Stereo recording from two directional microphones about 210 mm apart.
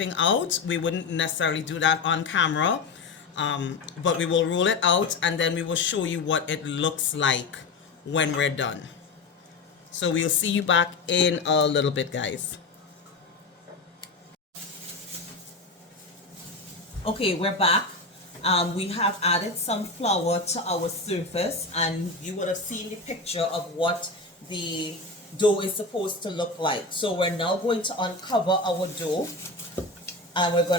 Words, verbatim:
out. We wouldn't necessarily do that on camera, um, but we will roll it out and then we will show you what it looks like when we're done. So we'll see you back in a little bit, guys. Okay, we're back. Um, we have added some flour to our surface, and you would have seen the picture of what the dough is supposed to look like. So we're now going to uncover our dough, and we're going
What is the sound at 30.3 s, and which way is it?
A woman's voice, 20° left (ahead or behind).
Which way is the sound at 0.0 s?
65° left (ahead or behind).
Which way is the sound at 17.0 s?
25° left (ahead or behind).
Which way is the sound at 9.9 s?
65° left (ahead or behind).